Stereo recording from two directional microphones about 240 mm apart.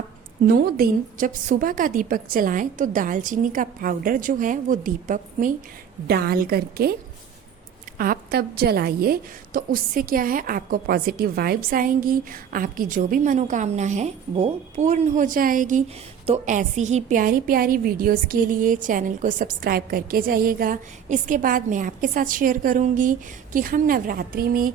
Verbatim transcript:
नौ दिन जब सुबह का दीपक जलाएं तो दालचीनी का पाउडर जो है वो दीपक में डाल करके आप तब जलाइए। तो उससे क्या है, आपको पॉजिटिव वाइब्स आएंगी, आपकी जो भी मनोकामना है वो पूर्ण हो जाएगी। तो ऐसी ही प्यारी प्यारी वीडियोस के लिए चैनल को सब्सक्राइब करके जाइएगा। इसके बाद मैं आपके साथ शेयर करूंगी कि हम नवरात्रि में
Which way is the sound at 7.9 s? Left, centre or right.
Right.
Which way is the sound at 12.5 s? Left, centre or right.
Right.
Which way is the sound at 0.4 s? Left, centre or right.
Right.